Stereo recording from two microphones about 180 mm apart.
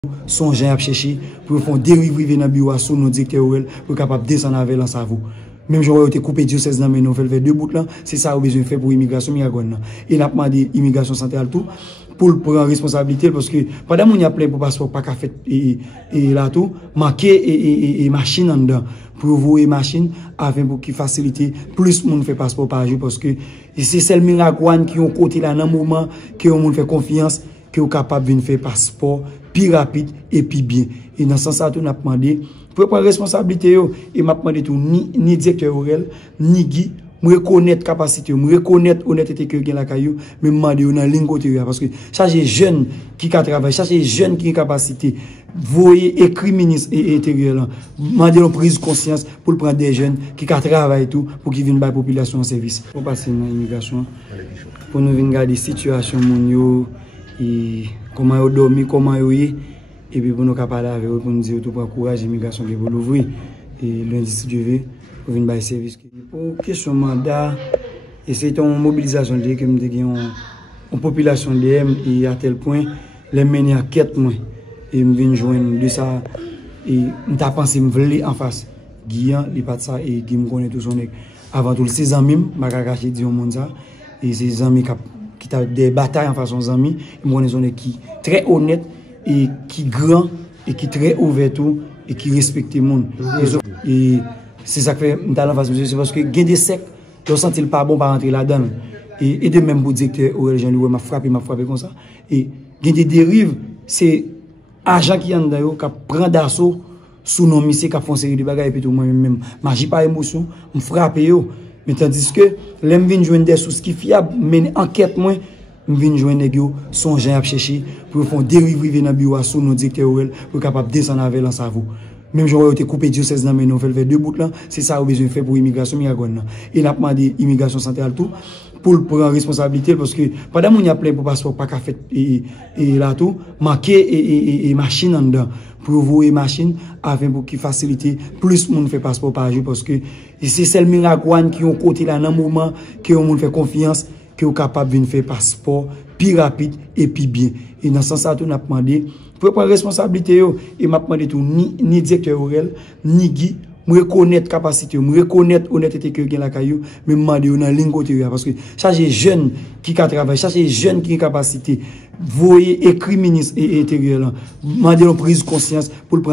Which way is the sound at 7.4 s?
15° right (ahead or behind).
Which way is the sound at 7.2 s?
Centre (ahead or behind).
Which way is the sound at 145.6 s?
15° right (ahead or behind).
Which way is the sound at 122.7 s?
Centre (ahead or behind).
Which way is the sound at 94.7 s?
Centre (ahead or behind).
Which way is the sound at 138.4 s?
Centre (ahead or behind).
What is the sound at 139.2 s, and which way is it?
A man's voice, 10° right (ahead or behind).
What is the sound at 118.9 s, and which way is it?
A man's voice, 10° right (ahead or behind).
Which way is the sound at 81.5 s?
10° right (ahead or behind).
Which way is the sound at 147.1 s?
60° right (ahead or behind).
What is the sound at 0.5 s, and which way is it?
A man's voice, 15° right (ahead or behind).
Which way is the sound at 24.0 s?
10° right (ahead or behind).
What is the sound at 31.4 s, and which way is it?
A man's voice, centre (ahead or behind).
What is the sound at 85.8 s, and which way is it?
A man's voice, 15° right (ahead or behind).